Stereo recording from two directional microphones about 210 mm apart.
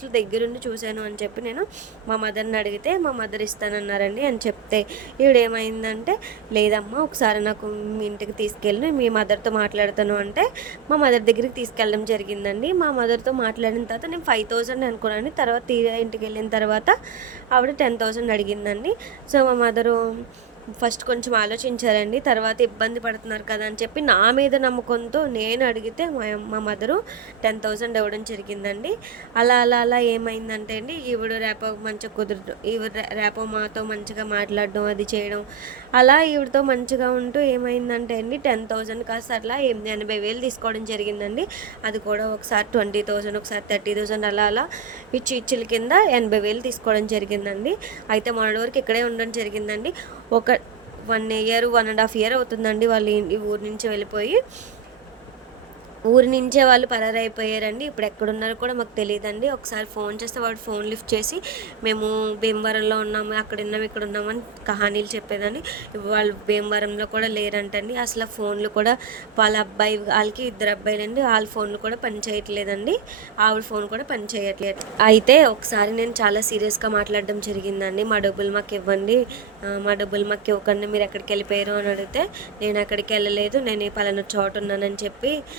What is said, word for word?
దగ్గరుండి చూశాను అని చెప్పి నేను మా మదర్ని అడిగితే మా మదర్ ఇస్తానన్నారండి అని చెప్తే ఈవిడేమైందంటే లేదమ్మా ఒకసారి నాకు మీ ఇంటికి తీసుకెళ్ళి మీ మదర్తో మాట్లాడతాను అంటే మా మదర్ దగ్గరికి తీసుకెళ్ళడం జరిగిందండి. మా మదర్తో మాట్లాడిన తర్వాత నేను ఫైవ్ థౌజండ్ అనుకున్నాను. తర్వాత తీరా ఇంటికి వెళ్ళిన తర్వాత ఆవిడ టెన్ థౌజండ్ అడిగిందండి. సో మా మదరు ఫస్ట్ కొంచెం ఆలోచించారండి. తర్వాత ఇబ్బంది పడుతున్నారు కదా అని చెప్పి నా మీద నమ్మకంతో నేను అడిగితే మా మా మదరు టెన్ థౌజండ్ ఇవ్వడం జరిగిందండి. అలా అలా అలా ఏమైందంటే అండి ఈవిడ రేపో మంచిగా కుదరడం, ఈవిడ రేపో మాతో మంచిగా మాట్లాడడం అది చేయడం, అలా ఈవిడతో మంచిగా ఉంటూ ఏమైందంటే అండి టెన్ థౌజండ్ కాస్త అట్లా ఎనభై వేలు తీసుకోవడం జరిగిందండి. అది కూడా ఒకసారి ట్వంటీ థౌజండ్ ఒకసారి థర్టీ థౌజండ్ అలా అలా ఇచ్చి ఇచ్చుల కింద ఎనభై వేలు తీసుకోవడం జరిగిందండి. అయితే మొన్నటి వరకు ఇక్కడే ఉండడం జరిగిందండి. ఒక one year one and half year అవుతుందండి వాళ్ళు ఈ ఊరి నుంచి వెళ్ళిపోయి. ఊరి నుంచే వాళ్ళు పరారైపోయారండి. ఇప్పుడు ఎక్కడున్నారో కూడా మాకు తెలియదండి. ఒకసారి ఫోన్ చేస్తే వాడు ఫోన్ లిఫ్ట్ చేసి మేము భీమవరంలో ఉన్నాము, అక్కడ ఉన్నాము, ఇక్కడ ఉన్నామని కహానీలు చెప్పేదండి. వాళ్ళు భీమవరంలో కూడా లేరంటండి. అసలు ఫోన్లు కూడా వాళ్ళ అబ్బాయి వాళ్ళకి ఇద్దరు అబ్బాయిలండి, వాళ్ళ ఫోన్లు కూడా పని చేయట్లేదండి. ఆవిడ ఫోన్ కూడా పని చేయట్లేదు. అయితే ఒకసారి నేను చాలా సీరియస్గా మాట్లాడడం జరిగిందండి. మా డబ్బులు మాకు ఇవ్వండి, మా డబ్బులు మాకు ఇవ్వకండి, మీరు ఎక్కడికి వెళ్ళిపోయారు అని అడిగితే నేను ఎక్కడికి వెళ్ళలేదు, నేను ఈ పలానా చోట ఉన్నానని చెప్పి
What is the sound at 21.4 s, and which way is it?
A woman's voice, 40° right (ahead or behind).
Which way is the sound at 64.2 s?
50° right (ahead or behind).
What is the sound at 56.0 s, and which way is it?
Speech, 45° right (ahead or behind).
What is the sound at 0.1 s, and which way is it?
A woman's voice, 40° right (ahead or behind).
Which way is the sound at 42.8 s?
40° right (ahead or behind).